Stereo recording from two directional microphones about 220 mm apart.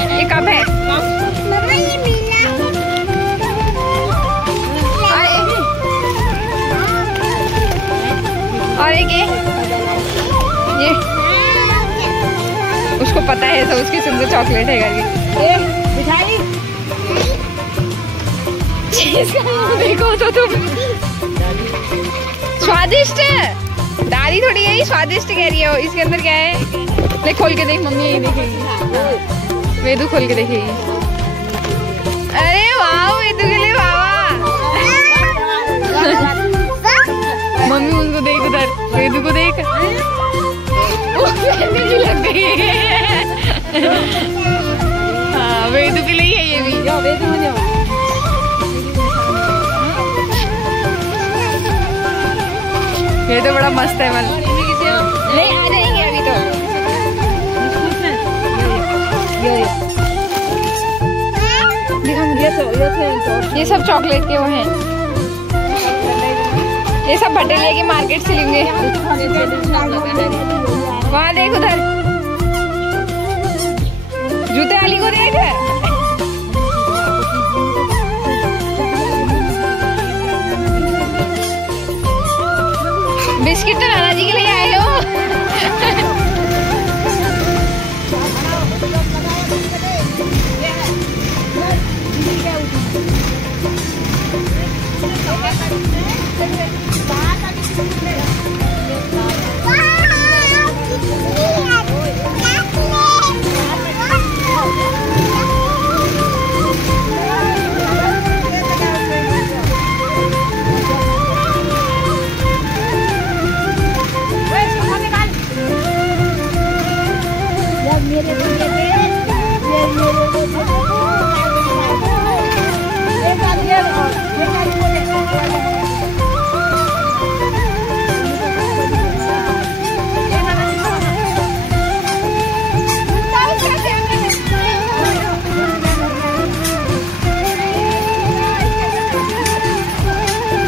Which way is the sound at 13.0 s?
5° left (ahead or behind).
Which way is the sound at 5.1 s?
15° left (ahead or behind).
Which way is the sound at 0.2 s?
Centre (ahead or behind).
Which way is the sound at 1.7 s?
40° left (ahead or behind).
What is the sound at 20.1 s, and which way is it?
Speech, 5° right (ahead or behind).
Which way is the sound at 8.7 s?
5° left (ahead or behind).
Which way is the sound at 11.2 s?
25° left (ahead or behind).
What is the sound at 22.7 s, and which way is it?
Speech, centre (ahead or behind).